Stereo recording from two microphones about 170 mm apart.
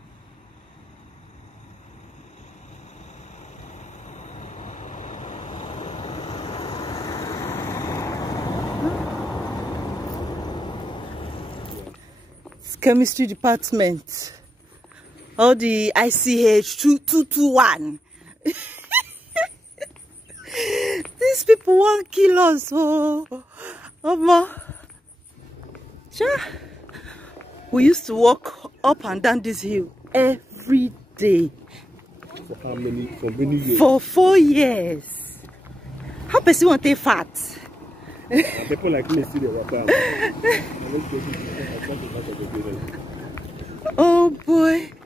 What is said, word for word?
Chemistry department. All the I C H two two two one. These people won't kill us. Oh, oh, sure. We used to walk up and down this hill every day. For how many? For many years? For four years. How person want to take fat? People like me see the water. Oh boy.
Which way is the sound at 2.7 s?
45° left (ahead or behind).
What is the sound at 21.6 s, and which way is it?
Speech, 5° right (ahead or behind).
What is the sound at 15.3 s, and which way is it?
Speech, 5° right (ahead or behind).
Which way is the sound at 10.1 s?
25° left (ahead or behind).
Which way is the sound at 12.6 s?
15° right (ahead or behind).